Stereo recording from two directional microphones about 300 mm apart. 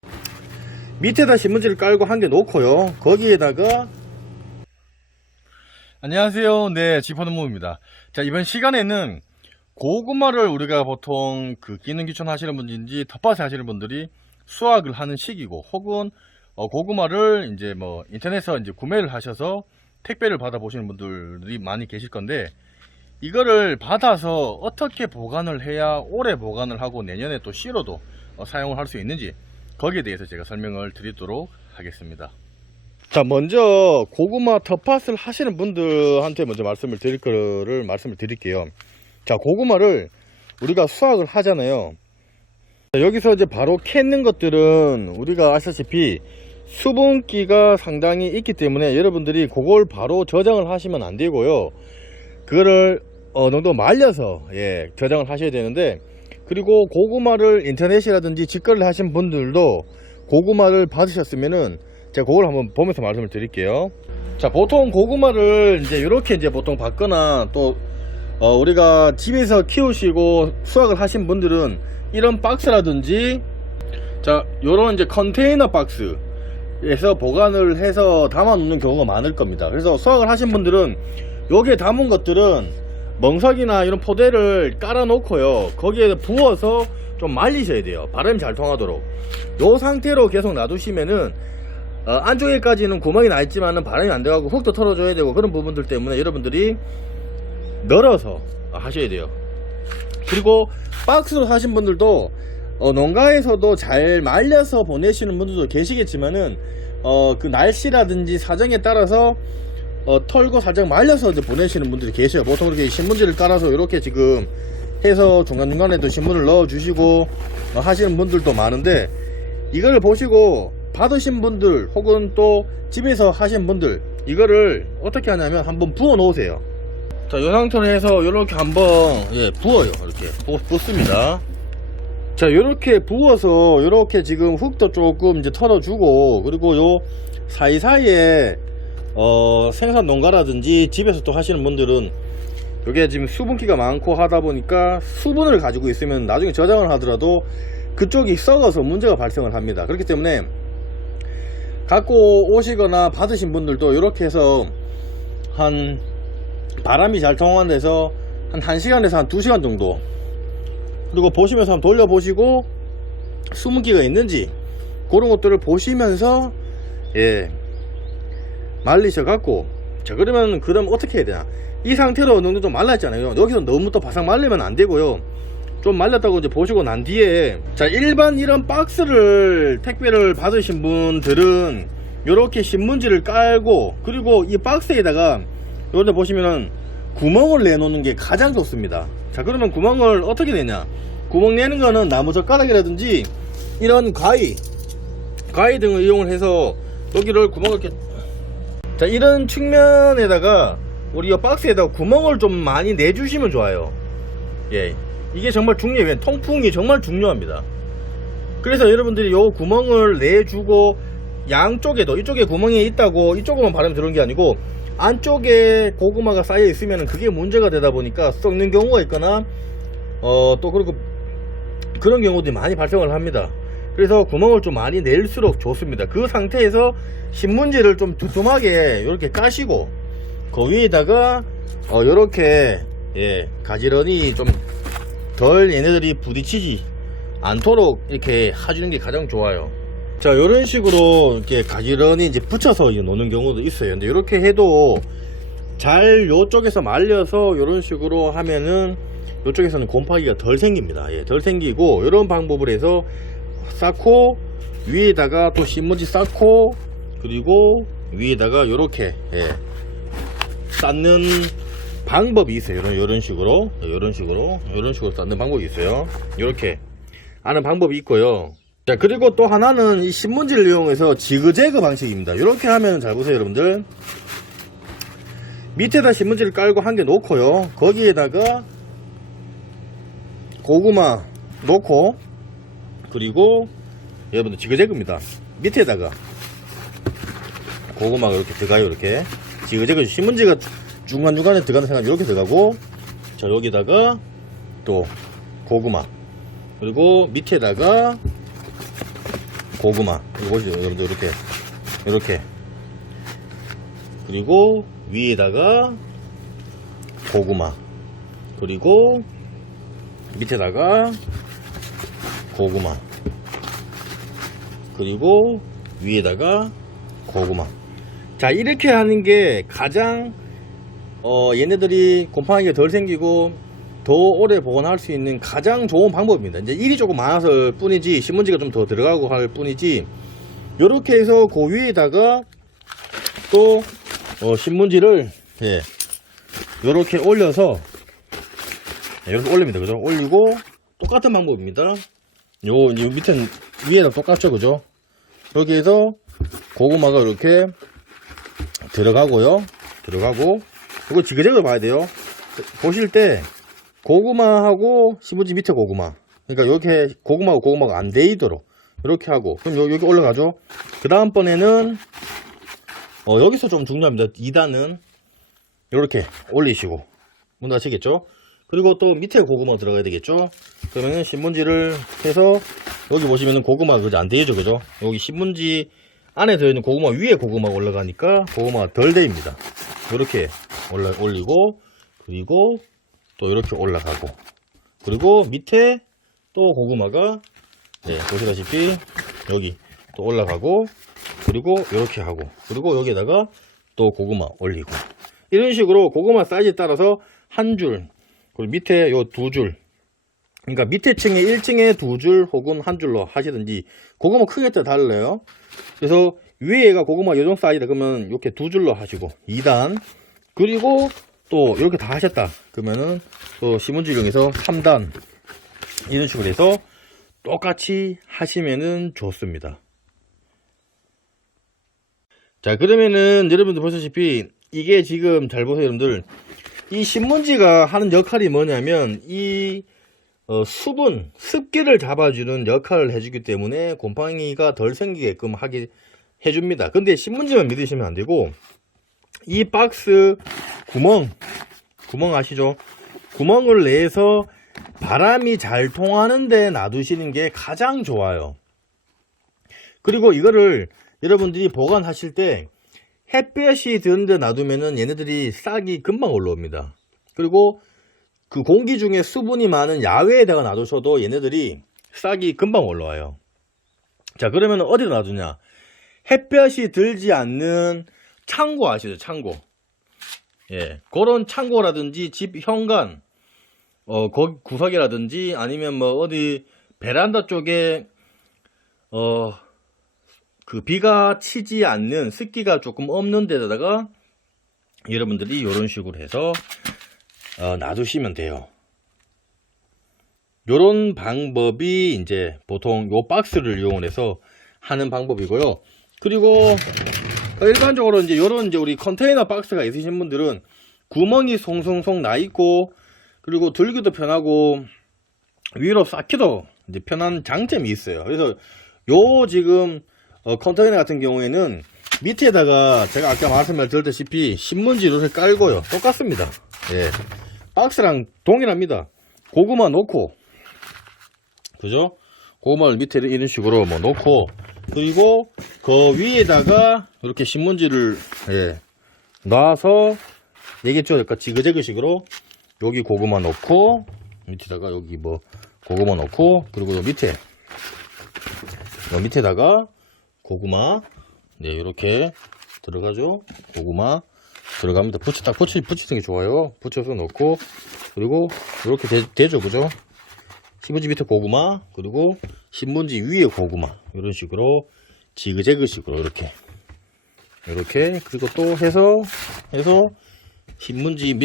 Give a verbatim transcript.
밑에다 신문지를 깔고 한 개 놓고요. 거기에다가 안녕하세요. 네, 지퍼노무입니다. 자, 이번 시간에는 고구마를 우리가 보통 그 끼는 귀촌 하시는 분인지 텃밭에 하시는 분들이 수확을 하는 시기고, 혹은 어, 고구마를 이제 뭐 인터넷에서 이제 구매를 하셔서 택배를 받아 보시는 분들이 많이 계실 건데, 이거를 받아서 어떻게 보관을 해야 오래 보관을 하고 내년에 또 씨로도 어, 사용을 할 수 있는지, 거기에 대해서 제가 설명을 드리도록 하겠습니다. 자, 먼저 고구마 텃밭을 하시는 분들한테 먼저 말씀을 드릴 거를 말씀을 드릴게요. 자, 고구마를 우리가 수확을 하잖아요. 자, 여기서 이제 바로 캐는 것들은 우리가 아시다시피 수분기가 상당히 있기 때문에 여러분들이 그걸 바로 저장을 하시면 안 되고요. 그거를 어느 정도 말려서 예, 저장을 하셔야 되는데, 그리고 고구마를 인터넷이라든지 직거래를 하신 분들도 고구마를 받으셨으면은 제가 그걸 한번 보면서 말씀을 드릴게요. 자, 보통 고구마를 이제 이렇게 이제 보통 받거나 또 어, 우리가 집에서 키우시고 수확을 하신 분들은 이런 박스라든지, 자, 요런 이제 컨테이너 박스에서 보관을 해서 담아 놓는 경우가 많을 겁니다. 그래서 수확을 하신 분들은 여기에 담은 것들은 멍석이나 이런 포대를 깔아 놓고요, 거기에 부어서 좀 말리셔야 돼요. 바람이 잘 통하도록. 요 상태로 계속 놔두시면은 어, 안쪽에까지는 구멍이 나 있지만은 바람이 안 들어가고 흙도 털어줘야 되고, 그런 부분들 때문에 여러분들이 널어서 하셔야 돼요. 그리고 박스로 사신 분들도 어, 농가에서도 잘 말려서 보내시는 분들도 계시겠지만은 어, 그 날씨라든지 사정에 따라서 어, 털고 살짝 말려서 이제 보내시는 분들이 계셔요. 보통 이렇게 신문지를 깔아서 이렇게 지금 해서 중간중간에도 신문을 넣어 주시고 어, 하시는 분들도 많은데, 이거를 보시고 받으신 분들 혹은 또 집에서 하신 분들, 이거를 어떻게 하냐면 한번 부어 놓으세요. 자, 이 상태로 해서 이렇게 한번 예, 부어요. 이렇게 부, 붓습니다. 자, 이렇게 부어서 이렇게 지금 흙도 조금 이제 털어주고, 그리고 요 사이사이에 어, 생산 농가라든지 집에서 또 하시는 분들은 이게 지금 수분기가 많고 하다 보니까 수분을 가지고 있으면 나중에 저장을 하더라도 그쪽이 썩어서 문제가 발생을 합니다. 그렇기 때문에 갖고 오시거나 받으신 분들도 이렇게 해서 한 바람이 잘 통하는 데서 한 1시간에서 한 두 시간 정도, 그리고 보시면서 한번 돌려보시고 수분기가 있는지 그런 것들을 보시면서 예, 말리셔 갖고, 자, 그러면 그 다음 어떻게 해야 되나, 이 상태로 어느 정도 좀 말랐잖아요. 여기서 너무 또 바삭 말리면 안 되고요. 좀 말렸다고 이제 보시고 난 뒤에, 자, 일반 이런 박스를 택배를 받으신 분들은 요렇게 신문지를 깔고, 그리고 이 박스에다가 요런데 보시면은 구멍을 내놓는 게 가장 좋습니다. 자, 그러면 구멍을 어떻게 내냐, 구멍 내는 거는 나무 젓가락이라든지 이런 가위 가위 등을 이용을 해서 여기를 구멍을 이렇게, 자, 이런 측면에다가 우리 이 박스에다가 구멍을 좀 많이 내주시면 좋아요. 예, 이게 정말 중요해요. 통풍이 정말 중요합니다. 그래서 여러분들이 요 구멍을 내주고, 양쪽에도, 이쪽에 구멍이 있다고 이쪽으로만 바람이 들어오는 게 아니고 안쪽에 고구마가 쌓여 있으면 그게 문제가 되다 보니까 썩는 경우가 있거나 어, 또 그리고 그런 경우들이 많이 발생을 합니다. 그래서 구멍을 좀 많이 낼수록 좋습니다. 그 상태에서 신문지를 좀 두툼하게 이렇게 까시고, 그 위에다가 어, 요렇게 예, 가지런히 좀 덜 얘네들이 부딪히지 않도록 이렇게 해주는 게 가장 좋아요. 자, 요런 식으로 이렇게 가지런히 이제 붙여서 이제 놓는 경우도 있어요. 근데 이렇게 해도 잘 요쪽에서 말려서 요런 식으로 하면은 요쪽에서는 곰팡이가 덜 생깁니다. 예, 덜 생기고, 요런 방법을 해서 쌓고, 위에다가 또 신문지 쌓고, 그리고 위에다가 요렇게 예, 쌓는 방법이 있어요. 요런, 요런 식으로 요런 식으로 요런 식으로 쌓는 방법이 있어요. 요렇게 하는 방법이 있고요. 자, 그리고 또 하나는 이 신문지를 이용해서 지그재그 방식입니다. 이렇게 하면, 잘 보세요 여러분들, 밑에다 신문지를 깔고 한 개 놓고요, 거기에다가 고구마 놓고, 그리고 여러분들 지그재그입니다. 밑에다가 고구마가 이렇게 들어가요. 이렇게 지그재그 신문지가 중간중간에 들어가는 생각 이렇게 들어가고, 자 여기다가 또 고구마, 그리고 밑에다가 고구마, 이거 보시죠 여러분들. 이렇게 이렇게, 그리고 위에다가 고구마, 그리고 밑에다가 고구마, 그리고 위에다가 고구마. 자 이렇게 하는 게 가장 어 얘네들이 곰팡이가 덜 생기고 더 오래 보관할 수 있는 가장 좋은 방법입니다. 이제 일이 조금 많아서 뿐이지, 신문지가 좀 더 들어가고 할 뿐이지, 요렇게 해서 그 위에다가 또 어 신문지를 예 요렇게 올려서 이렇게 올립니다. 그죠? 올리고 똑같은 방법입니다. 요, 요 밑에 위에다 똑같죠, 그죠? 그렇게 해서 고구마가 이렇게 들어가고요. 들어가고, 이거 지그재그를 봐야 돼요. 보실 때 고구마하고 신문지 밑에 고구마, 그러니까 이렇게 고구마하고 고구마가 안 데이도록 이렇게 하고, 그럼 요, 여기 올라가죠. 그 다음번에는 어, 여기서 좀 중요합니다. 이 단은 이렇게 올리시고, 뭔지 아시겠죠? 그리고 또 밑에 고구마 들어가야 되겠죠? 그러면은 신문지를 해서 여기 보시면은 고구마가 그저 안 데이죠, 그죠? 여기 신문지 안에 들어있는 고구마 위에 고구마가 올라가니까 고구마가 덜 데입니다. 이렇게 올라, 올리고, 그리고 또 이렇게 올라가고, 그리고 밑에 또 고구마가 네, 보시다시피 여기 또 올라가고, 그리고 이렇게 하고, 그리고 여기에다가 또 고구마 올리고, 이런 식으로 고구마 사이즈에 따라서 한 줄, 그리고 밑에 요 두 줄, 그러니까 밑에 층에 일 층에 두 줄 혹은 한 줄로 하시든지, 고구마 크기에 따라 달라요. 그래서 위에가 고구마 요정 사이즈다 그러면 이렇게 두 줄로 하시고 이 단, 그리고 또 이렇게 다 하셨다 그러면은 또 신문지 이용해서 삼 단, 이런 식으로 해서 똑같이 하시면은 좋습니다. 자 그러면은 여러분들 보시다시피 이게 지금 잘 보세요 여러분들. 이 신문지가 하는 역할이 뭐냐면 이 어, 수분, 습기를 잡아주는 역할을 해주기 때문에 곰팡이가 덜 생기게끔 하게 해줍니다. 근데 신문지만 믿으시면 안 되고, 이 박스 구멍, 구멍 아시죠? 구멍을 내서 바람이 잘 통하는데 놔두시는 게 가장 좋아요. 그리고 이거를 여러분들이 보관하실 때 햇볕이 드는데 놔두면은 얘네들이 싹이 금방 올라옵니다. 그리고 그 공기 중에 수분이 많은 야외에다가 놔두셔도 얘네들이 싹이 금방 올라와요. 자 그러면 어디다 놔두냐? 햇볕이 들지 않는 창고 아시죠? 창고. 예, 그런 창고라든지 집 현관 어 거기 구석이라든지 아니면 뭐 어디 베란다 쪽에 어 그 비가 치지 않는, 습기가 조금 없는 데다가 여러분들이 이런 식으로 해서 어, 놔두시면 돼요. 요런 방법이 이제 보통 요 박스를 이용해서 하는 방법이고요. 그리고 일반적으로 이제 요런 이제 우리 컨테이너 박스가 있으신 분들은 구멍이 송송송 나 있고, 그리고 들기도 편하고 위로 쌓기도 이제 편한 장점이 있어요. 그래서 요 지금 어, 컨테이너 같은 경우에는 밑에다가 제가 아까 말씀드렸다시피 신문지를 깔고요. 똑같습니다. 예. 박스랑 동일합니다. 고구마 놓고, 그죠? 고구마를 밑에 이런 식으로 뭐 놓고, 그리고 그 위에다가 이렇게 신문지를 예, 놔서 얘기했죠. 그러니까 지그재그 식으로 여기 고구마 놓고, 밑에다가 여기 뭐 고구마 놓고, 그리고 요 밑에 요 밑에다가 고구마 네 이렇게 들어가죠. 고구마 들어갑니다. 붙여 딱 붙이 붙이는 게 좋아요. 붙여서 넣고, 그리고 이렇게 되, 되죠, 그죠? 신문지 밑에 고구마, 그리고 신문지 위에 고구마, 이런 식으로 지그재그 식으로 이렇게 이렇게, 그리고 또 해서 해서 신문지 밑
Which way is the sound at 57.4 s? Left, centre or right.
Left.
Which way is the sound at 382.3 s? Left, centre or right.
Right.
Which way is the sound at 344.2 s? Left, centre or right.
Centre.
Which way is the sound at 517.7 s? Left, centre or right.
Centre.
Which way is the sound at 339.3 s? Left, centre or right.
Centre.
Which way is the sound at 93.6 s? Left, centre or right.
Centre.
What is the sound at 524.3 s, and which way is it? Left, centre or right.
Speech, left.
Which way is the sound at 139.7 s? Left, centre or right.
Centre.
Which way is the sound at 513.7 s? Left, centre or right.
Centre.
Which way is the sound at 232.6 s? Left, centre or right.
Left.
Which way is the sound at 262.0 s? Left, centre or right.
Centre.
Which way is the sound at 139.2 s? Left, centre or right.
Left.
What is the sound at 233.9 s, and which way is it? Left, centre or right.
A man's voice, centre.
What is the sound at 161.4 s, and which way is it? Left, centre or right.
A man's voice, centre.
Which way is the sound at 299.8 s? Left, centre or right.
Centre.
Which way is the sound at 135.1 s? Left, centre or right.
Centre.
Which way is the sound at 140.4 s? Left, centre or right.
Centre.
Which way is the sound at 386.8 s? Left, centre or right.
Right.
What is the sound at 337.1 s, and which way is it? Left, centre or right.
Rub, centre.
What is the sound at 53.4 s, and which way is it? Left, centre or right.
Speech, centre.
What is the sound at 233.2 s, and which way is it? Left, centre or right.
Speech, centre.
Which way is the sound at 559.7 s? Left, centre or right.
Left.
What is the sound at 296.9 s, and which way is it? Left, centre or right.
Speech, right.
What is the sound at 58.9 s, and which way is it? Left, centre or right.
Speech, centre.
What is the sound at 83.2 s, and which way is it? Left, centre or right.
Speech, centre.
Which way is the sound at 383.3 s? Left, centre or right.
Centre.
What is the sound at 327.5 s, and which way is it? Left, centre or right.
Speech, centre.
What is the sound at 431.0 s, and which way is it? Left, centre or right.
Speech, centre.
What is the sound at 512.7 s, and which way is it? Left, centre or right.
Speech, left.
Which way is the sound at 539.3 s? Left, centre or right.
Left.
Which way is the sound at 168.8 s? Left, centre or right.
Centre.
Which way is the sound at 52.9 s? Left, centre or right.
Left.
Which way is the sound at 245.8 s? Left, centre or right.
Right.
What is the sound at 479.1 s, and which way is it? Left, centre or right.
A man's voice, centre.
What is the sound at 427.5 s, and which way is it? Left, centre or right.
Speech, centre.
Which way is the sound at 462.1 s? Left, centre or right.
Centre.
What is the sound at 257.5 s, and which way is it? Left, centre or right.
Speech, right.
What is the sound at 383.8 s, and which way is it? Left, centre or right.
Speech, right.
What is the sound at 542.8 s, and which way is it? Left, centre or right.
Speech, left.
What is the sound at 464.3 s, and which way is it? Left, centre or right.
Speech, centre.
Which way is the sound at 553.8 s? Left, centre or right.
Left.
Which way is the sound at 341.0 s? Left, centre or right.
Right.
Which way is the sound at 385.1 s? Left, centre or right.
Centre.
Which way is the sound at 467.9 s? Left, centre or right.
Centre.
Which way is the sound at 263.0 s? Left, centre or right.
Right.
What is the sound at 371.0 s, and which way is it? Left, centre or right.
Speech, centre.